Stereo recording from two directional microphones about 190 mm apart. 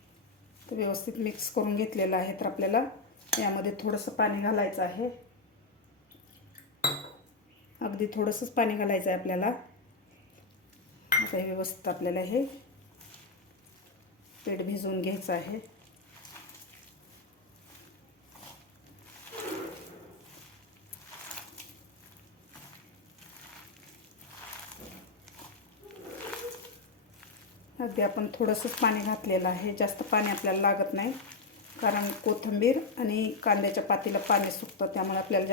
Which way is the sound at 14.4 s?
60° left (ahead or behind).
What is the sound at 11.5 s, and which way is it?
Speech, 55° left (ahead or behind).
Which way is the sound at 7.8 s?
45° left (ahead or behind).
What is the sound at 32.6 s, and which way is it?
Speech, 55° left (ahead or behind).